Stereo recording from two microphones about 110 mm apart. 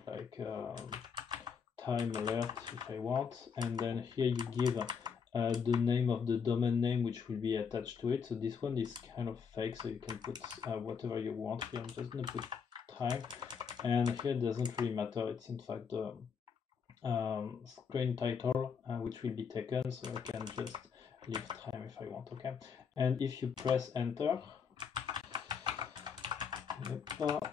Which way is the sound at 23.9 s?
35° right (ahead or behind).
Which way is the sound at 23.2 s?
35° right (ahead or behind).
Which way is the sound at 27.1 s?
40° right (ahead or behind).